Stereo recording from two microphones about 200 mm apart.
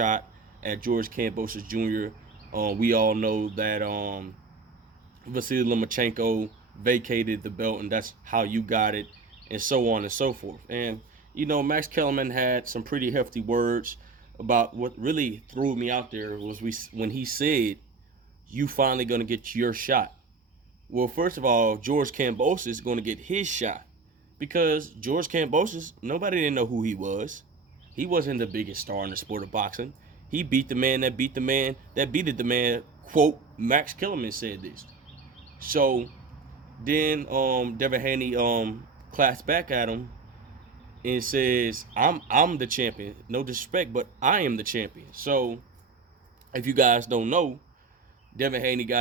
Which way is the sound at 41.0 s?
45° right (ahead or behind).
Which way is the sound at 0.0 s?
40° right (ahead or behind).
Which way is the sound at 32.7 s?
45° right (ahead or behind).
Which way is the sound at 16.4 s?
40° right (ahead or behind).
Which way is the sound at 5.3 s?
45° right (ahead or behind).